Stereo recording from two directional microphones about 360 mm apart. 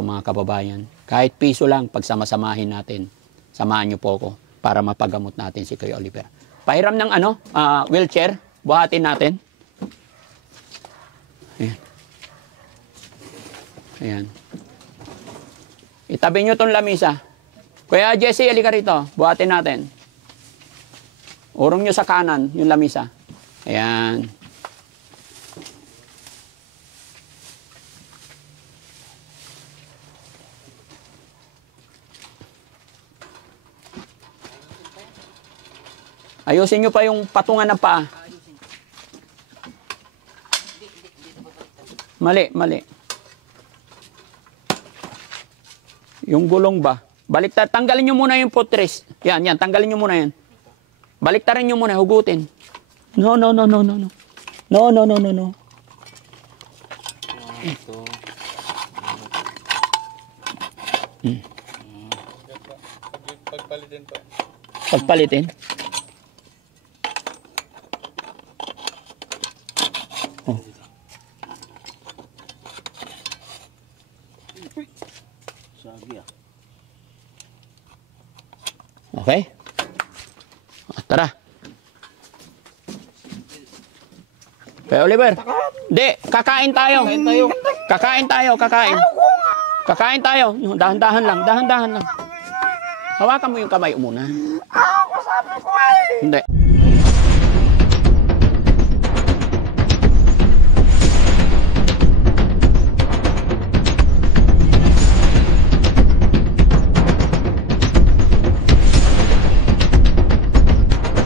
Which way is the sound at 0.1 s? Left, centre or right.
Right.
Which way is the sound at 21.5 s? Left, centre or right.
Right.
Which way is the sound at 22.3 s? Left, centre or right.
Right.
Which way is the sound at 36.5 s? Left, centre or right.
Right.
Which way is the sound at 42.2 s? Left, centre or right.
Right.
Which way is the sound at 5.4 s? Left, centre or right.
Right.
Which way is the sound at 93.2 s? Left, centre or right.
Right.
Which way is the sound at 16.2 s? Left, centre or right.
Right.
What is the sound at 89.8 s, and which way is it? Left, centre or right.
Speech, right.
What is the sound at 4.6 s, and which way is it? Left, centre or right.
A man's voice, right.